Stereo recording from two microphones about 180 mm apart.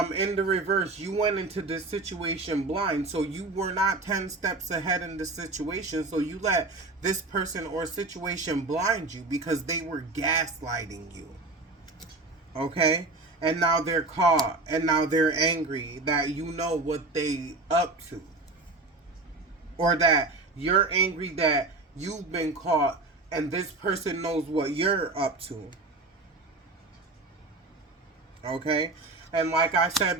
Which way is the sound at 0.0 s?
35° right (ahead or behind).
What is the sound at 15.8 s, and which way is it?
Speech, 35° right (ahead or behind).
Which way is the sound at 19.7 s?
35° right (ahead or behind).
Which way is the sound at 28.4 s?
30° right (ahead or behind).